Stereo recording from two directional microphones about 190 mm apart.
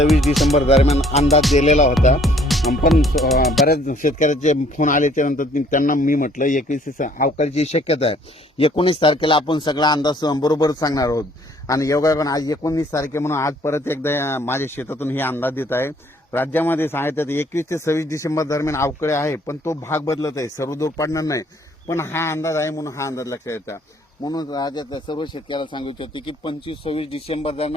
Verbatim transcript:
सव्वीस डिसेंबर दरम्यान अंदाज दिलेला होता, पण बऱ्याच शेतकऱ्याचे फोन आल्याच्या नंतर त्यांना मी म्हटलं एकवीस अवकाळीची शक्यता आहे. एकोणीस तारखेला आपण सगळा अंदाज बरोबर सांगणार आहोत आणि योगायोगाने आज एकोणीस तारखे म्हणून आज परत एकदा माझ्या शेतातून हे अंदाज देत आहे. राज्यामध्ये सांगितलं एकवीस ते सव्वीस डिसेंबर दरम्यान अवकाळी आहे, पण तो भाग बदलत आहे, सर्वदूर पडणार नाही, पण हा अंदाज आहे म्हणून हा अंदाज लक्षात येतात. म्हणून राज्यातल्या सर्व शेतकऱ्याला सांगू इच्छितो की पंचवीस सव्वीस डिसेंबर दरम्यान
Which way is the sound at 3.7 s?
45° left (ahead or behind).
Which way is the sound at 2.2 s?
Centre (ahead or behind).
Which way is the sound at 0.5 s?
35° left (ahead or behind).